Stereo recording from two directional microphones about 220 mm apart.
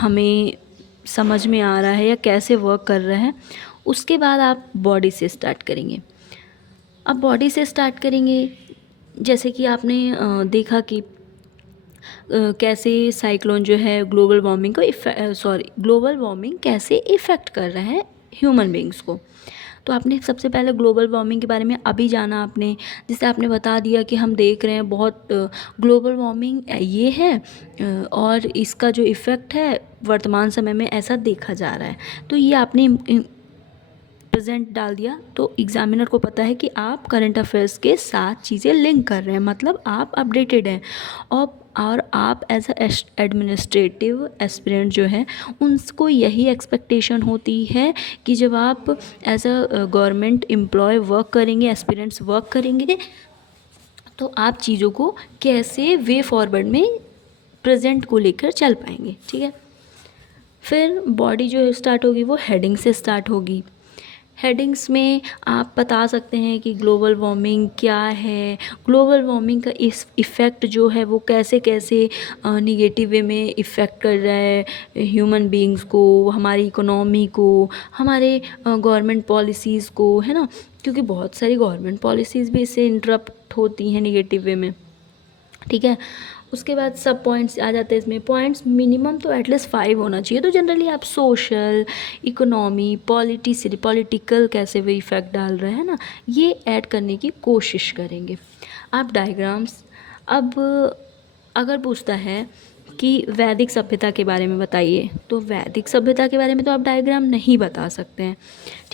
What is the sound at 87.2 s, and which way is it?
A woman's voice, 45° left (ahead or behind).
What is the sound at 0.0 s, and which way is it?
Speech, 50° left (ahead or behind).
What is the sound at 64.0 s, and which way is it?
Speech, 45° left (ahead or behind).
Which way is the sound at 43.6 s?
50° left (ahead or behind).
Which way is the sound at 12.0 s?
50° left (ahead or behind).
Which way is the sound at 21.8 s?
50° left (ahead or behind).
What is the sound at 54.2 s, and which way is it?
A woman's voice, 50° left (ahead or behind).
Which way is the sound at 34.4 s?
50° left (ahead or behind).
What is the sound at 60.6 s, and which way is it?
A woman's voice, 50° left (ahead or behind).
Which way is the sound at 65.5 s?
50° left (ahead or behind).